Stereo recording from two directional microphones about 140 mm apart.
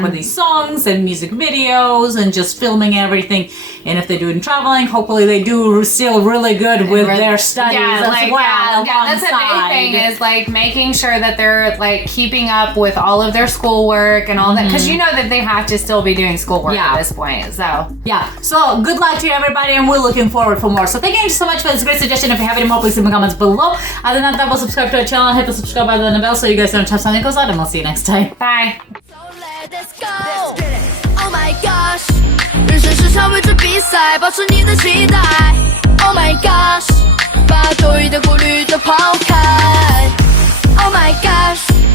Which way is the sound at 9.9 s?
25° left (ahead or behind).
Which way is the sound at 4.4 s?
20° right (ahead or behind).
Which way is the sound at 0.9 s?
20° right (ahead or behind).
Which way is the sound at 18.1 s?
25° right (ahead or behind).